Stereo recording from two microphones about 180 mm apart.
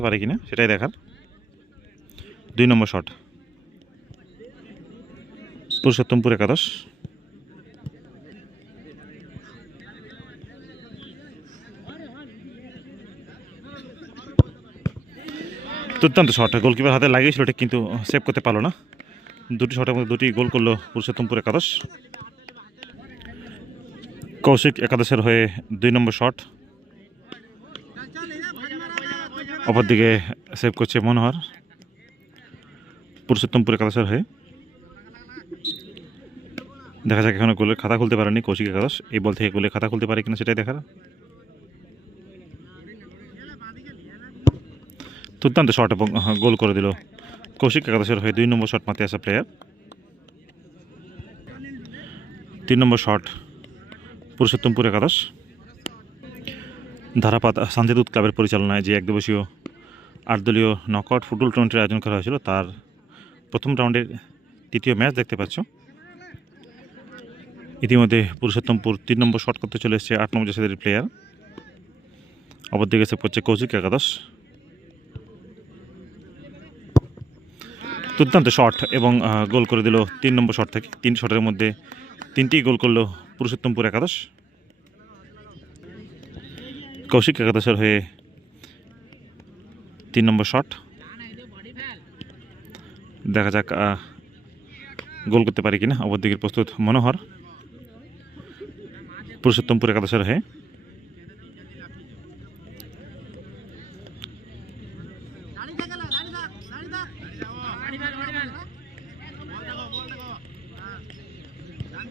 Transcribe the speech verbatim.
পারে কিনা সেটাই দেখার। দুই নম্বর শট পুরুষোত্তমপুর একাদশ। দুর্দান্ত শট, গোলকিপার হাতে লাগিয়েছিল ঠিক কিন্তু সেভ করতে পারলো না। দুটি শটের মধ্যে দুটি গোল করলো পুরুষোত্তমপুর একাদশ। কৌশিক একাদশের হয়ে দুই নম্বর শট, অপরদিকে সেভ করছে মনোহর পুরুষোত্তমপুর একাদশের হয়ে। দেখা যাক এখানে গোলের খাতা খুলতে পারেনি কৌশিক একাদশ, এই বল থেকে গোলের খাতা খুলতে পারে কিনা সেটাই দেখার। দুর্দান্ত শট এবং গোল করে দিল কৌশিক একাদশের হয়ে দুই নম্বর শট মারতে আসা প্লেয়ার। তিন নম্বর শট পুরুষোত্তমপুর একাদশ। ধারাপাত শান্তিদূত ক্লাবের পরিচালনায় যে একদিবসীয় আটদলীয় নকআউট ফুটবল টুর্নামেন্টের আয়োজন করা হয়েছিল তার প্রথম রাউন্ডের তৃতীয় ম্যাচ দেখতে পাচ্ছ। ইতিমধ্যে পুরুষোত্তমপুর তিন নম্বর শট করতে চলে এসেছে আট নম্বর জাসেদের প্লেয়ার, অপরদিকে সেভ করছে কৌশিক একাদশ। দুর্দান্ত শট এবং গোল করে দিল তিন নম্বর শট থেকে। তিন শটের মধ্যে তিনটি গোল করলো পুরুষোত্তমপুর একাদশ। কৌশিক একাদশের হয়ে তিন নম্বর শট, দেখা যাক গোল করতে পারি কিনা। অপরদিকে প্রস্তুত মনোহর পুরুষোত্তমপুর একাদশের হয়ে।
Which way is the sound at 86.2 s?
40° left (ahead or behind).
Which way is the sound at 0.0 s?
5° right (ahead or behind).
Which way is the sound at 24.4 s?
5° right (ahead or behind).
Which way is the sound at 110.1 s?
35° right (ahead or behind).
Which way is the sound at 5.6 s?
Centre (ahead or behind).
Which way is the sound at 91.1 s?
20° right (ahead or behind).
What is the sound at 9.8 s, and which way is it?
Vehicle, 75° left (ahead or behind).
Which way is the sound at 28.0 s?
40° right (ahead or behind).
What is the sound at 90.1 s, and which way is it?
Speech, 5° right (ahead or behind).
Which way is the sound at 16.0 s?
10° right (ahead or behind).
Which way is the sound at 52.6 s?
10° right (ahead or behind).